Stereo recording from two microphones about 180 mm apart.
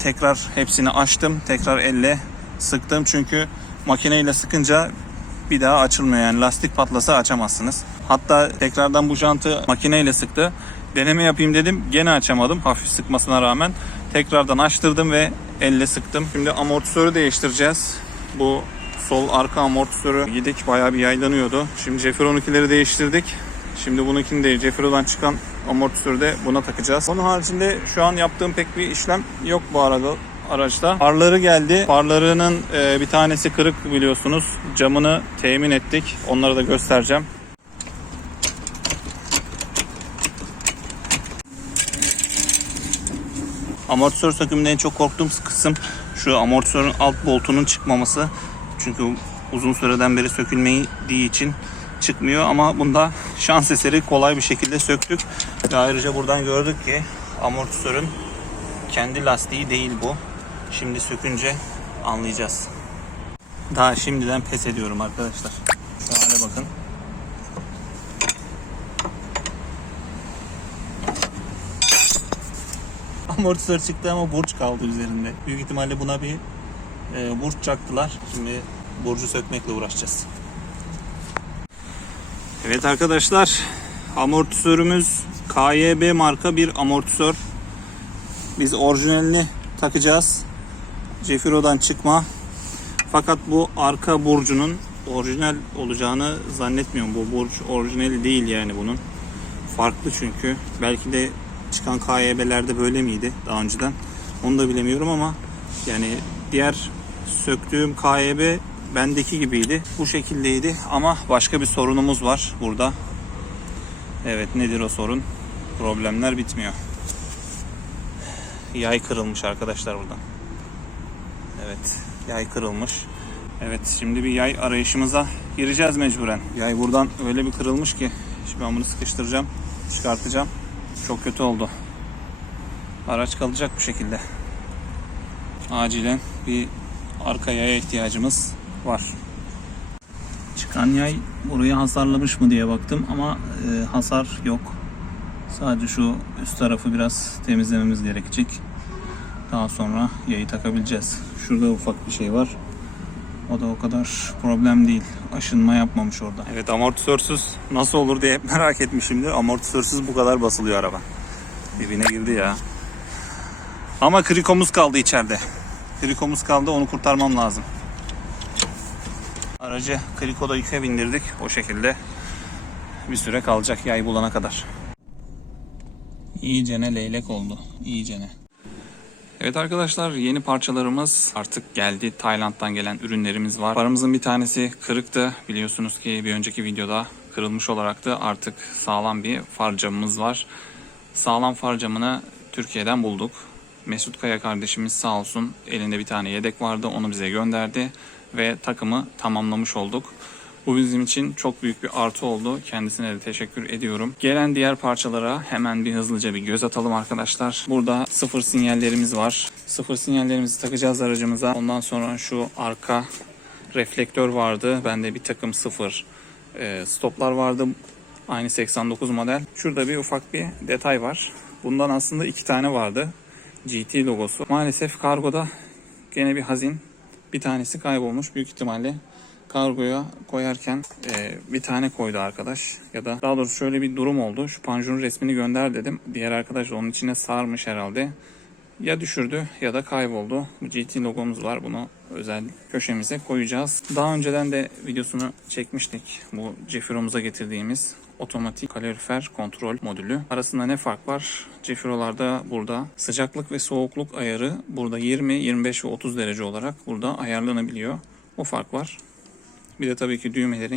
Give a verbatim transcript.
Tekrar hepsini açtım. Tekrar elle sıktım. Çünkü makineyle sıkınca bir daha açılmıyor. Yani lastik patlasa açamazsınız. Hatta tekrardan bu jantı makineyle sıktı. Deneme yapayım dedim. Gene açamadım. Hafif sıkmasına rağmen. Tekrardan açtırdım ve elle sıktım. Şimdi amortisörü değiştireceğiz. Bu sol arka amortisörü gidik. Bayağı bir yaylanıyordu. Şimdi Zephyr on ikileri değiştirdik. Şimdi bununkini de Zephyr'dan çıkan amortisörü de buna takacağız. Onun haricinde şu an yaptığım pek bir işlem yok bu arada araçta. Farları geldi. Farlarının bir tanesi kırık biliyorsunuz. Camını temin ettik. Onları da göstereceğim. Amortisör sökümünde en çok korktuğum kısım şu amortisörün alt boltunun çıkmaması. Çünkü uzun süreden beri sökülmediği için çıkmıyor ama bunda şans eseri kolay bir şekilde söktük. Ve ayrıca buradan gördük ki amortisörün kendi lastiği değil bu. Şimdi sökünce anlayacağız. Daha şimdiden pes ediyorum arkadaşlar. Şu hale bakın. Amortisör çıktı ama burç kaldı üzerinde. Büyük ihtimalle buna bir e, burç çaktılar. Şimdi burcu sökmekle uğraşacağız. Evet arkadaşlar, amortisörümüz K Y B marka bir amortisör. Biz orijinalini takacağız. Zephyro'dan çıkma. Fakat bu arka burcunun orijinal olacağını zannetmiyorum. Bu burç orijinali değil yani bunun. Farklı çünkü. Belki de çıkan K Y B'lerde böyle miydi daha önceden? Onu da bilemiyorum ama yani diğer söktüğüm K Y B bendeki gibiydi. Bu şekildeydi ama başka bir sorunumuz var burada. Evet, nedir o sorun? Problemler bitmiyor. Yay kırılmış arkadaşlar burada. Evet, yay kırılmış. Evet, şimdi bir yay arayışımıza gireceğiz mecburen. Yay buradan öyle bir kırılmış ki şimdi ben bunu sıkıştıracağım, çıkartacağım. Çok kötü oldu. Araç kalacak bu şekilde. Acilen bir arka yaya ihtiyacımız var. Çıkan yay burayı hasarlamış mı diye baktım ama e, hasar yok. Sadece şu üst tarafı biraz temizlememiz gerekecek. Daha sonra yayı takabileceğiz. Şurada ufak bir şey var. O da o kadar problem değil. Aşınma yapmamış orada. Evet, amortisörsüz nasıl olur diye hep merak etmişimdir. Amortisörsüz bu kadar basılıyor araba. Dibine girdi ya. Ama krikomuz kaldı içeride. Krikomuz kaldı, onu kurtarmam lazım. Aracı krikoda yüke bindirdik. O şekilde bir süre kalacak yay bulana kadar. İyicene leylek oldu. İyicene. Evet arkadaşlar, yeni parçalarımız artık geldi. Tayland'dan gelen ürünlerimiz var. Paramızın bir tanesi kırıktı. Biliyorsunuz ki bir önceki videoda kırılmış olaraktı. Artık sağlam bir far camımız var. Sağlam far camını Türkiye'den bulduk. Mesut Kaya kardeşimiz sağ olsun, elinde bir tane yedek vardı. Onu bize gönderdi ve takımı tamamlamış olduk. Bu bizim için çok büyük bir artı oldu. Kendisine de teşekkür ediyorum. Gelen diğer parçalara hemen bir hızlıca bir göz atalım arkadaşlar. Burada sıfır sinyallerimiz var. Sıfır sinyallerimizi takacağız aracımıza. Ondan sonra şu arka reflektör vardı. Bende bir takım sıfır e, stoplar vardı. Aynı seksen dokuz model. Şurada bir ufak bir detay var. Bundan aslında iki tane vardı. G T logosu. Maalesef kargoda gene bir hazin. Bir tanesi kaybolmuş. Büyük ihtimalle kargoya koyarken e, bir tane koydu arkadaş. Ya da daha doğrusu şöyle bir durum oldu. Şu panjurun resmini gönder dedim. Diğer arkadaş onun içine sarmış herhalde. Ya düşürdü ya da kayboldu. Bu G T logomuz var. Bunu özel köşemize koyacağız. Daha önceden de videosunu çekmiştik. Bu Zephyro'muza getirdiğimiz otomatik kalorifer kontrol modülü. Arasında ne fark var? Zephyro'larda burada sıcaklık ve soğukluk ayarı burada yirmi, yirmi beş ve otuz derece olarak burada ayarlanabiliyor. O fark var. Bir de tabii ki düğmelerin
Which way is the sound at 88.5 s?
20° right (ahead or behind).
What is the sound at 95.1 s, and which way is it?
Speech, 5° right (ahead or behind).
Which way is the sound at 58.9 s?
25° right (ahead or behind).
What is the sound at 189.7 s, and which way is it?
Speech, 10° right (ahead or behind).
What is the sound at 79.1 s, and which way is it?
Speech, 30° right (ahead or behind).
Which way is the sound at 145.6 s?
10° left (ahead or behind).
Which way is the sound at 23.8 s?
5° right (ahead or behind).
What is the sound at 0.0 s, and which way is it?
Speech, 15° right (ahead or behind).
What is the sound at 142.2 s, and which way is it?
Speech, 5° left (ahead or behind).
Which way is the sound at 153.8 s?
Centre (ahead or behind).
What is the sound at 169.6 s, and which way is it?
Speech, 5° right (ahead or behind).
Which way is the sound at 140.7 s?
10° left (ahead or behind).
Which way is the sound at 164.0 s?
5° right (ahead or behind).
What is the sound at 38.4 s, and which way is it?
Vehicle, 25° right (ahead or behind).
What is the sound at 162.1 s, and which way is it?
Speech, 10° right (ahead or behind).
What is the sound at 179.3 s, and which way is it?
Speech, 5° right (ahead or behind).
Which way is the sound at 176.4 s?
15° right (ahead or behind).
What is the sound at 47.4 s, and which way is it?
Speech, centre (ahead or behind).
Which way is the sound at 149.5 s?
5° left (ahead or behind).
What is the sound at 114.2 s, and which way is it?
Speech, 10° right (ahead or behind).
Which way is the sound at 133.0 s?
Centre (ahead or behind).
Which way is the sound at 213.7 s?
10° right (ahead or behind).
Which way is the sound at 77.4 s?
35° right (ahead or behind).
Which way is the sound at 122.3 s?
15° right (ahead or behind).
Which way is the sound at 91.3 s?
20° right (ahead or behind).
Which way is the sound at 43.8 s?
Centre (ahead or behind).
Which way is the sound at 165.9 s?
20° right (ahead or behind).